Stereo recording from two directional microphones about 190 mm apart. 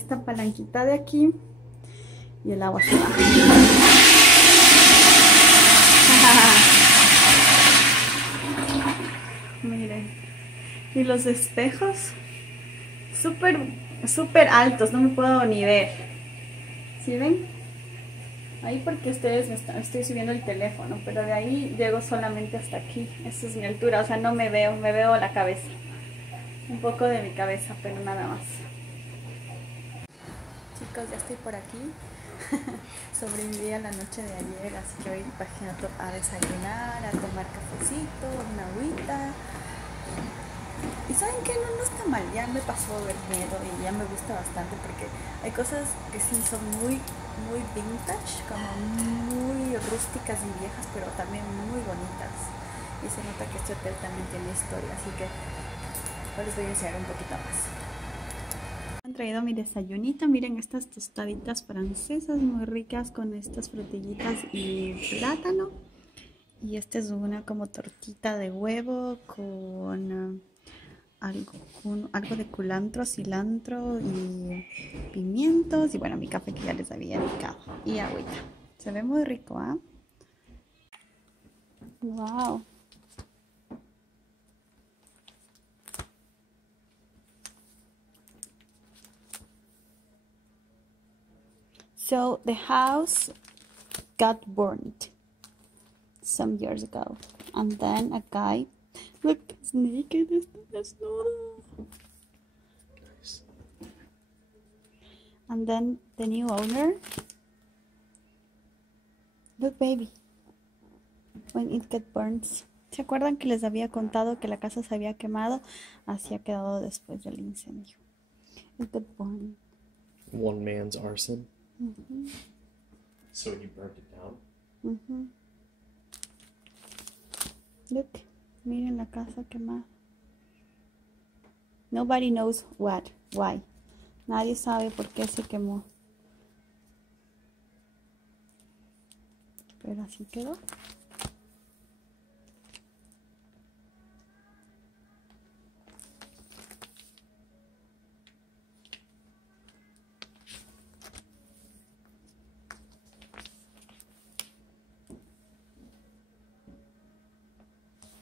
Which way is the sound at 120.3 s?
45° right (ahead or behind).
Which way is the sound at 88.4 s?
15° right (ahead or behind).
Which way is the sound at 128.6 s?
5° right (ahead or behind).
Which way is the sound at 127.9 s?
20° right (ahead or behind).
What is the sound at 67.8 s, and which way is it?
Speech, 5° left (ahead or behind).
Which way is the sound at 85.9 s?
5° left (ahead or behind).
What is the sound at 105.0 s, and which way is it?
Speech, centre (ahead or behind).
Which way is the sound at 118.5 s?
15° right (ahead or behind).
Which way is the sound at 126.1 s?
Centre (ahead or behind).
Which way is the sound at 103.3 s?
50° right (ahead or behind).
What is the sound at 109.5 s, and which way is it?
A woman's voice, 20° right (ahead or behind).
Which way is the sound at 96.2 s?
15° right (ahead or behind).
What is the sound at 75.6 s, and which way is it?
A woman's voice, 5° left (ahead or behind).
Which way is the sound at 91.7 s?
10° right (ahead or behind).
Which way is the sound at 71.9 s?
10° left (ahead or behind).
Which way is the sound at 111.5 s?
15° right (ahead or behind).